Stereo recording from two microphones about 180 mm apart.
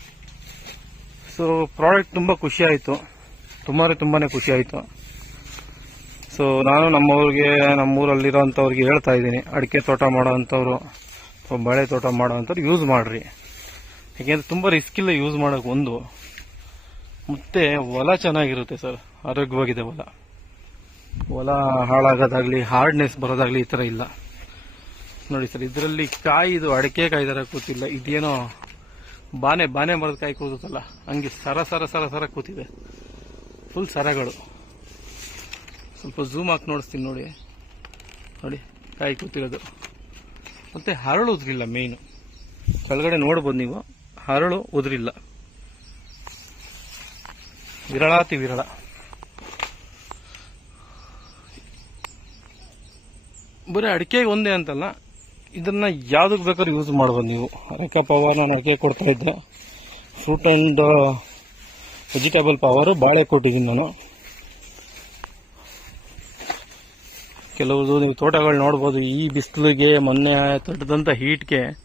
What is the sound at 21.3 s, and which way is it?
Speech, 15° right (ahead or behind).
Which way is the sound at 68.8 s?
30° right (ahead or behind).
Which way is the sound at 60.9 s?
30° right (ahead or behind).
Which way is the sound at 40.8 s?
20° left (ahead or behind).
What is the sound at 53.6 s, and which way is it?
A man's voice, 5° left (ahead or behind).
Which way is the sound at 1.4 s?
10° right (ahead or behind).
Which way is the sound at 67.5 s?
25° right (ahead or behind).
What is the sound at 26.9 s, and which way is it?
Speech, centre (ahead or behind).